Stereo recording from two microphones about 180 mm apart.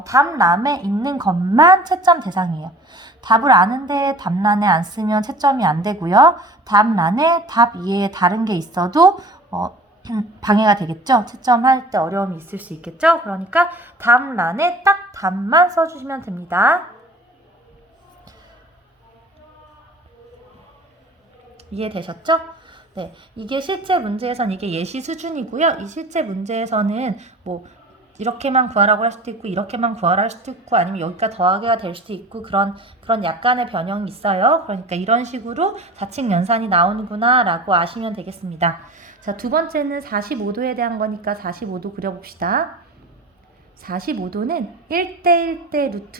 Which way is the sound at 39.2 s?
55° right (ahead or behind).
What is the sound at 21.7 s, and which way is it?
Speech, 30° right (ahead or behind).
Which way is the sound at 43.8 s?
55° right (ahead or behind).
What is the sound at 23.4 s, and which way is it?
A woman's voice, 25° right (ahead or behind).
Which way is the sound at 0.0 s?
15° right (ahead or behind).